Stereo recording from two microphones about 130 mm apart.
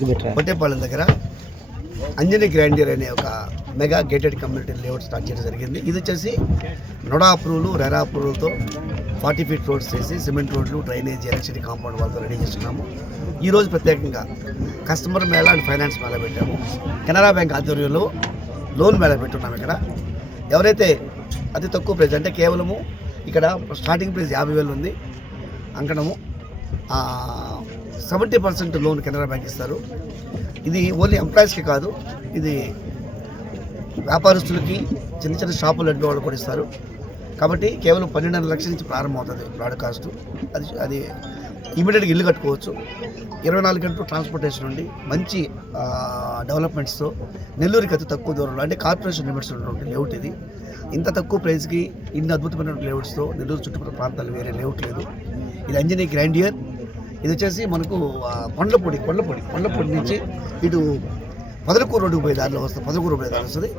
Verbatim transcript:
కొట్టేపాలెం దగ్గర అంజనీ గ్రాండియర్ అనే ఒక mega gated community layout start చేయడం జరిగింది. ఇది వచ్చేసి NUDA approval RERA అప్రూవల్తో forty feet roads చేసి సిమెంట్ రోడ్లు డ్రైనేజ్ ఎలక్ట్రిసిటీ కాంపౌండ్ వాళ్ళతో రెడీ చేస్తున్నాము. ఈరోజు ప్రత్యేకంగా customer Mela and finance Mela పెట్టాము. కెనరా బ్యాంక్ ఆధ్వర్యంలో లోన్ మేళా పెట్టున్నాము. ఇక్కడ ఎవరైతే అతి తక్కువ ప్రైస్ అంటే కేవలము ఇక్కడ స్టార్టింగ్ ప్రైస్ యాభై వేలు ఉంది అంకణము, seventy percent loan Canara bank ఇస్తారు. ఇది ఓన్లీ ఎంప్లాయీస్కి కాదు, ఇది వ్యాపారస్తులకి చిన్న చిన్న షాపులు అడ్డు వాళ్ళు కూడా ఇస్తారు. కాబట్టి కేవలం పన్నెండున్నర లక్షల నుంచి ప్రారంభం అవుతుంది ప్లాట్ కాస్ట్. అది అది ఇమీడియట్గా ఇల్లు కట్టుకోవచ్చు. ఇరవై నాలుగు గంటలు ట్రాన్స్పోర్టేషన్ ఉండి మంచి డెవలప్మెంట్స్తో నెల్లూరుకి అతి తక్కువ దూరంలో అంటే కార్పొరేషన్ లిమిట్స్ ఉన్నటువంటి లేఅవుట్ ఇది. ఇంత తక్కువ ప్రైస్కి ఇన్ని అద్భుతమైన లేఅవుట్స్తో నెల్లూరు చుట్టుపక్కల ప్రాంతాలు వేరే లేఅవుట్ లేదు. ఇది అంజనీ గ్రాండియర్. ఇది వచ్చేసి మనకు కొండపొడి కొండపొడి కొండపొడి నుంచి ఇటు పదలకూరు రోడ్డుకు పోయే దారిలో వస్తుంది. పదలకూరు పోయే దారి వస్తుంది.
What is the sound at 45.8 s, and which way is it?
Speech, 30° left (ahead or behind).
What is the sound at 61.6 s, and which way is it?
A man's voice, 30° left (ahead or behind).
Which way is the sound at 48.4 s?
30° left (ahead or behind).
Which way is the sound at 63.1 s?
30° left (ahead or behind).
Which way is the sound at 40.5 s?
30° left (ahead or behind).